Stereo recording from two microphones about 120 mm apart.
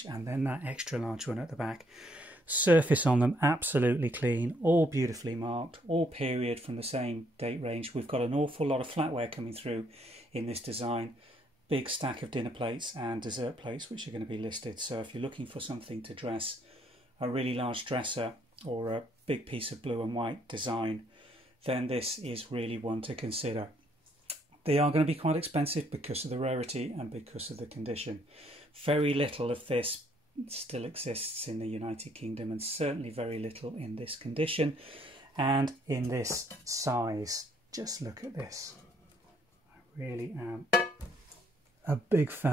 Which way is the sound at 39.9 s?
20° right (ahead or behind).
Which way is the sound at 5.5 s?
50° right (ahead or behind).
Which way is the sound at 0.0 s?
30° right (ahead or behind).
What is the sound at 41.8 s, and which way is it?
Speech, 20° right (ahead or behind).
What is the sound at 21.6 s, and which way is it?
Speech, 50° right (ahead or behind).